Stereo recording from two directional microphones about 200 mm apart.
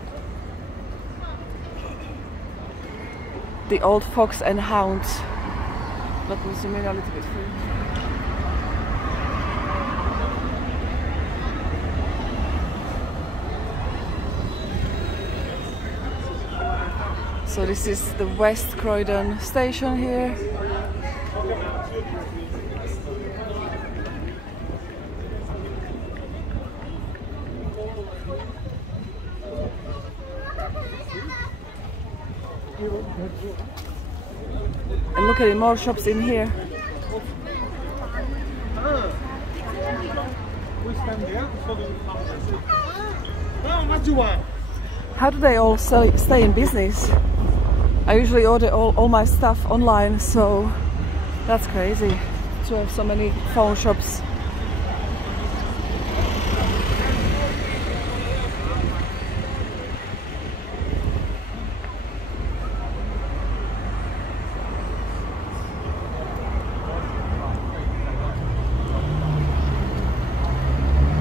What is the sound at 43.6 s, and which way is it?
Speech, 55° left (ahead or behind).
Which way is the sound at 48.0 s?
5° left (ahead or behind).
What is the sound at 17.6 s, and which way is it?
A woman's voice, centre (ahead or behind).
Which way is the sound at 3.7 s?
10° left (ahead or behind).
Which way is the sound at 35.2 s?
10° left (ahead or behind).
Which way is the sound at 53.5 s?
10° left (ahead or behind).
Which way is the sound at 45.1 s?
10° left (ahead or behind).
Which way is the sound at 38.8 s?
60° left (ahead or behind).